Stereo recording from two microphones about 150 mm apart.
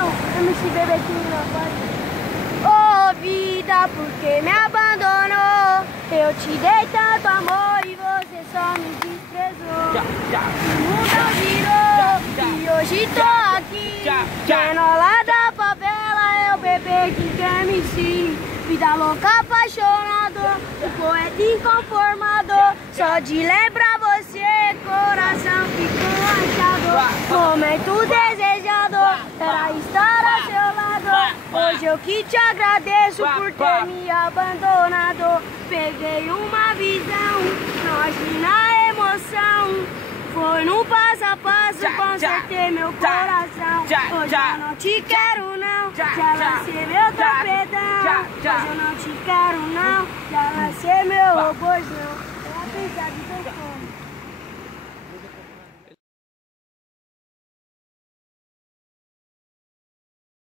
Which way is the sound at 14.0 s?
55° right (ahead or behind).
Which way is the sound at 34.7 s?
10° left (ahead or behind).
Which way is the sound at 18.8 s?
10° left (ahead or behind).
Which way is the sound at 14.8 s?
5° left (ahead or behind).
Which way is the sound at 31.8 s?
5° left (ahead or behind).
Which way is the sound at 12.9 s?
5° right (ahead or behind).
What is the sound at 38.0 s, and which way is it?
Speech, 5° left (ahead or behind).